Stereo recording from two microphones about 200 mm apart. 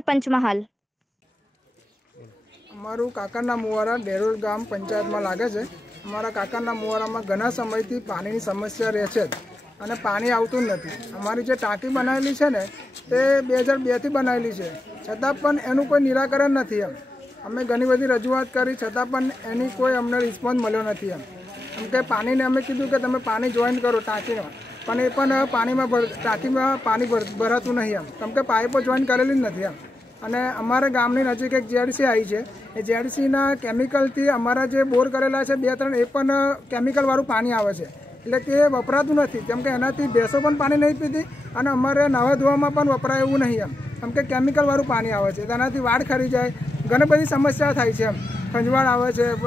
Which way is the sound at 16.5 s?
5° left (ahead or behind).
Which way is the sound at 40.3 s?
20° left (ahead or behind).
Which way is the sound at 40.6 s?
10° left (ahead or behind).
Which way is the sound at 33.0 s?
5° left (ahead or behind).